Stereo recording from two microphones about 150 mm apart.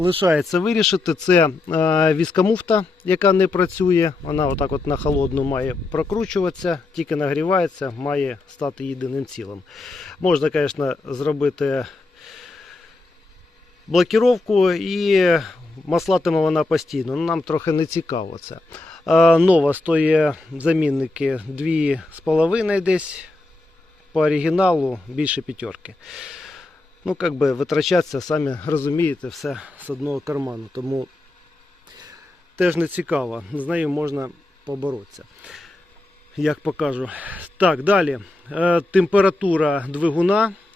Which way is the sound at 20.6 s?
5° right (ahead or behind).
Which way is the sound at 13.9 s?
Centre (ahead or behind).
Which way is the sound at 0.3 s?
Centre (ahead or behind).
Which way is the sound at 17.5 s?
20° left (ahead or behind).